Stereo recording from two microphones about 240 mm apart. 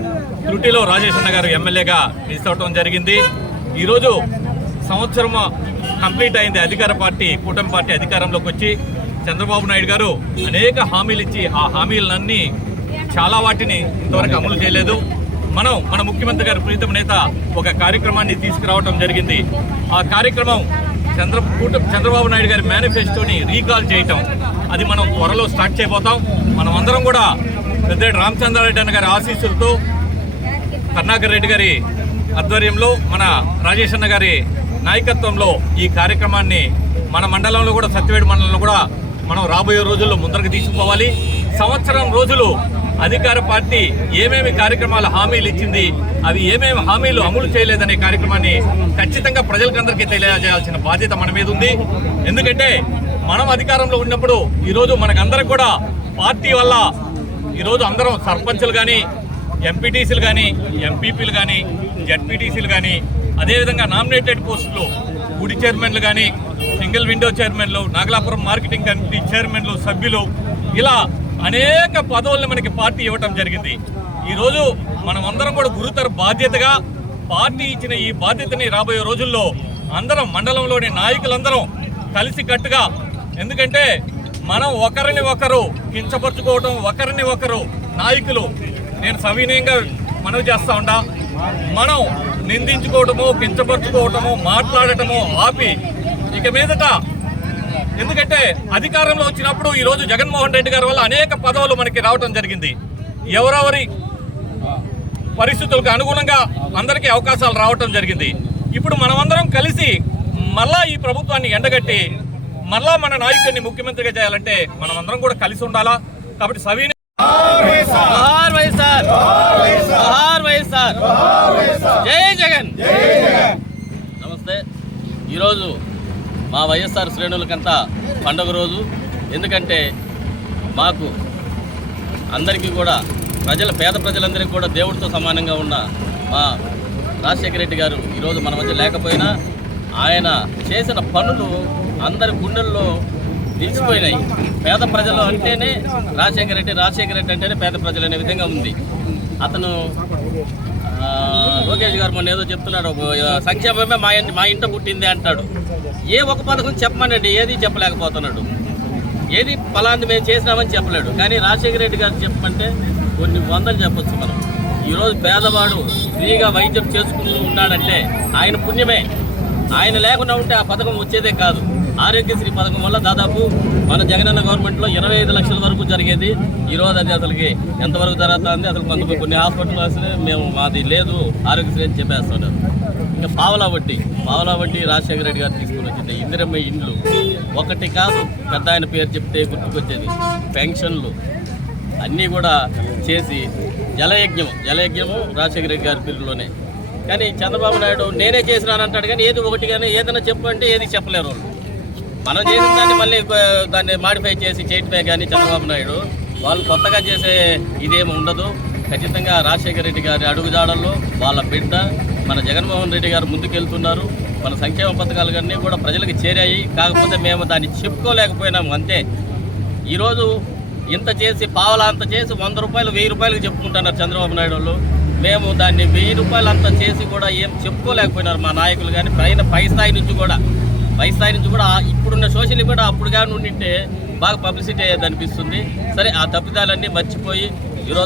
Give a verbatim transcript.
త్రుటిలో రాజేష్ అన్న గారు ఎమ్మెల్యేగా మిస్ అవడం జరిగింది. ఈరోజు సంవత్సరం కంప్లీట్ అయింది అధికార పార్టీ కూటమి పార్టీ అధికారంలోకి వచ్చి. చంద్రబాబు నాయుడు గారు అనేక హామీలు ఇచ్చి ఆ హామీలన్నీ చాలా వాటిని ఇంతవరకు అమలు చేయలేదు. మనం మన ముఖ్యమంత్రి గారు ప్రీతం నేత ఒక కార్యక్రమాన్ని తీసుకురావడం జరిగింది. ఆ కార్యక్రమం చంద్ర చంద్రబాబు నాయుడు గారి మేనిఫెస్టోని రీకాల్ చేయటం, అది మనం త్వరలో స్టార్ట్ చేయబోతాం. మనం అందరం కూడా పెద్ద రామచంద్రారెడ్డి అన్న గారి ఆశీస్సులతో, కరుణాకర్ రెడ్డి గారి ఆధ్వర్యంలో, మన రాజేష్ అన్న గారి నాయకత్వంలో ఈ కార్యక్రమాన్ని మన మండలంలో కూడా సత్యవేడు మండలంలో కూడా మనం రాబోయే రోజుల్లో ముందరకు తీసుకుపోవాలి. సంవత్సరం రోజులు అధికార పార్టీ ఏమేమి కార్యక్రమాల హామీలు ఇచ్చింది, అవి ఏమేమి హామీలు అమలు చేయలేదనే కార్యక్రమాన్ని ఖచ్చితంగా ప్రజలకందరికీ తెలియజేయాల్సిన బాధ్యత మన మీద ఉంది. ఎందుకంటే మనం అధికారంలో ఉన్నప్పుడు ఈరోజు మనకందరికి కూడా పార్టీ వల్ల ఈరోజు అందరం సర్పంచులు కానీ, ఎంపీటీసీలు కానీ, ఎంపీపీలు కానీ, జడ్పీటీసీలు కానీ, అదేవిధంగా నామినేటెడ్ పోస్టులు గుడి చైర్మన్లు కానీ, సింగిల్ విండో చైర్మన్లు, నాగలాపురం మార్కెటింగ్ కమిటీ చైర్మన్లు, సభ్యులు, ఇలా అనేక పదవులను మనకి పార్టీ ఇవ్వటం జరిగింది. ఈరోజు మనం అందరం కూడా గురుతర బాధ్యతగా పార్టీ ఇచ్చిన ఈ బాధ్యతని రాబోయే రోజుల్లో అందరం మండలంలోని నాయకులందరం కలిసి కట్టుగా, ఎందుకంటే మనం ఒకరిని ఒకరు కించపరుచుకోవటం, ఒకరిని ఒకరు నాయకులు, నేను సవినయంగా మనవి చేస్తా ఉంటా, మనం నిందించుకోవటము, కించపరుచుకోవటము, మాట్లాడటము ఆపి ఇక మీదట, ఎందుకంటే అధికారంలో వచ్చినప్పుడు ఈరోజు జగన్మోహన్ రెడ్డి గారి వల్ల అనేక పదవులు మనకి రావటం జరిగింది. ఎవరెవరి పరిస్థితులకు అనుగుణంగా అందరికీ అవకాశాలు రావటం జరిగింది. ఇప్పుడు మనమందరం కలిసి మళ్ళా ఈ ప్రభుత్వాన్ని ఎండగట్టి మళ్ళా మన నాయకుడిని ముఖ్యమంత్రిగా చేయాలంటే మనమందరం కూడా కలిసి ఉండాలా. కాబట్టి సవీని జై జగన్. నమస్తే. ఈరోజు మా వైఎస్ఆర్ శ్రేణులకంతా పండుగ రోజు. ఎందుకంటే మాకు అందరికీ కూడా ప్రజల పేద ప్రజలందరికీ కూడా దేవుడితో సమానంగా ఉన్న మా రాజశేఖర రెడ్డి గారు ఈరోజు మన మధ్య లేకపోయినా ఆయన చేసిన పనులు అందరి గుండెల్లో నిలిచిపోయినాయి. పేద ప్రజలు అంటేనే రాజశేఖర రెడ్డి, రాజశేఖర రెడ్డి అంటేనే పేద ప్రజలు అనే విధంగా ఉంది. అతను లోకేష్ గారు మొన్న ఏదో చెప్తున్నాడు, సంక్షేమమే మా మా ఇంట పుట్టింది అంటాడు. ఏ ఒక పథకం చెప్పమనండి, ఏది చెప్పలేకపోతున్నాడు. ఏది ఫలాన్ని మేము చేసినామని చెప్పలేడు. కానీ రాజశేఖర రెడ్డి గారు చెప్పమంటే కొన్ని వందలు చెప్పొచ్చు మనం. ఈరోజు పేదవాడు ఫ్రీగా వైద్యం చేసుకుంటూ ఉన్నాడంటే ఆయన పుణ్యమే. ఆయన లేకుండా ఉంటే ఆ పథకం వచ్చేదే కాదు. ఆరోగ్యశ్రీ పథకం వల్ల దాదాపు మన జగనన్న గవర్నమెంట్లో ఇరవై ఐదు లక్షల వరకు జరిగేది. ఈరోజు అది అసలుకి ఎంతవరకు జరుగుతుంది, అసలు కొంత కొన్ని హాస్పిటల్స్ మేము మాది లేదు ఆరోగ్యశ్రీ అని చెప్పేస్తున్నారు. ఇంకా పావలా వడ్డీ పావలా వడ్డీ రాజశేఖర రెడ్డి గారు తీసుకుని వచ్చింది. ఇందిరమ్మ ఇండ్లు ఒకటి కాదు, పెద్ద ఆయన పేరు చెప్తే గుర్తుకొచ్చేది. పెన్షన్లు అన్నీ కూడా చేసి జలయజ్ఞం జలయజ్ఞము రాజశేఖర రెడ్డి గారి పేరులోనే. కానీ చంద్రబాబు నాయుడు నేనే చేసినానంటాడు, కానీ ఏది ఒకటి కానీ ఏదైనా చెప్పంటే ఏది చెప్పలేరు వాళ్ళు. మనం చేసిన దాన్ని మళ్ళీ దాన్ని మాడిఫై చేసి చేయటమే కానీ చంద్రబాబు నాయుడు వాళ్ళు కొత్తగా చేసే ఇదేమి ఉండదు. ఖచ్చితంగా రాజశేఖర రెడ్డి గారి అడుగుజాడల్లో వాళ్ళ బిడ్డ మన జగన్మోహన్ రెడ్డి గారు ముందుకెళ్తున్నారు. మన సంక్షేమ పథకాలు అన్నీ కూడా ప్రజలకు చేరాయి. కాకపోతే మేము దాన్ని చెప్పుకోలేకపోయినాము అంతే. ఈరోజు ఇంత చేసి పావలా అంత చేసి వంద రూపాయలు వెయ్యి రూపాయలకు చెప్పుకుంటున్నారు చంద్రబాబు నాయుడు వాళ్ళు. మేము దాన్ని వెయ్యి రూపాయలు అంతా చేసి కూడా ఏం చెప్పుకోలేకపోయినారు మా నాయకులు. కానీ పైన పై స్థాయి నుంచి కూడా పై స్థాయి నుంచి కూడా ఇప్పుడున్న సోషల్ కూడా అప్పుడు కానీ ఉండింటే బాగా పబ్లిసిటీ అయ్యేది అనిపిస్తుంది. సరే, ఆ తప్పిదాలన్నీ మర్చిపోయి ఈరోజు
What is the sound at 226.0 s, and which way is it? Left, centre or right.
Speech, centre.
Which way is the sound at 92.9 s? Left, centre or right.
Centre.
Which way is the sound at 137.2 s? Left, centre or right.
Centre.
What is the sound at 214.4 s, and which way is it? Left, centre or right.
Speech, centre.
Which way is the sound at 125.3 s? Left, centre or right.
Centre.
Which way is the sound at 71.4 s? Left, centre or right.
Centre.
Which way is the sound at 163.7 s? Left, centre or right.
Centre.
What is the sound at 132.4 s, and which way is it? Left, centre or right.
Speech, centre.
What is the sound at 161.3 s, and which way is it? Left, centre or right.
Speech, left.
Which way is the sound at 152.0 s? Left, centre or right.
Centre.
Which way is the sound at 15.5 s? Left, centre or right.
Centre.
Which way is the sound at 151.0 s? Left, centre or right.
Centre.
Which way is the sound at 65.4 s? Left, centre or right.
Centre.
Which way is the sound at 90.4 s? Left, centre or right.
Centre.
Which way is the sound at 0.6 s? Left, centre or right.
Centre.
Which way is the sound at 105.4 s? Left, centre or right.
Centre.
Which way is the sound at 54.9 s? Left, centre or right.
Centre.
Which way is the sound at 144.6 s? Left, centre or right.
Centre.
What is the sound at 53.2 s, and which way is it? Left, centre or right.
A man's voice, left.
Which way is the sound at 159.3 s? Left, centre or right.
Centre.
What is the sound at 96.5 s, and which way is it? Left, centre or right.
Speech, centre.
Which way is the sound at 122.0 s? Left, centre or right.
Centre.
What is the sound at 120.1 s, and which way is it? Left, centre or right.
Vehicle, centre.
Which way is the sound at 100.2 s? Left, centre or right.
Centre.